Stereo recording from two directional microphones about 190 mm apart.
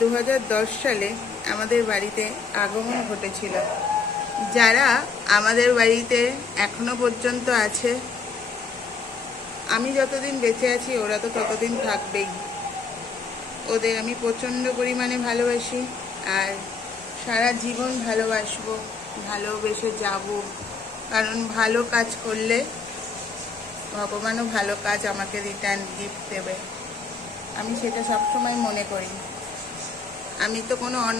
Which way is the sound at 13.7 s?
Centre (ahead or behind).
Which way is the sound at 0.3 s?
5° left (ahead or behind).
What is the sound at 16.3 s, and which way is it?
A woman's voice, centre (ahead or behind).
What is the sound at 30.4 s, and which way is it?
A woman's voice, centre (ahead or behind).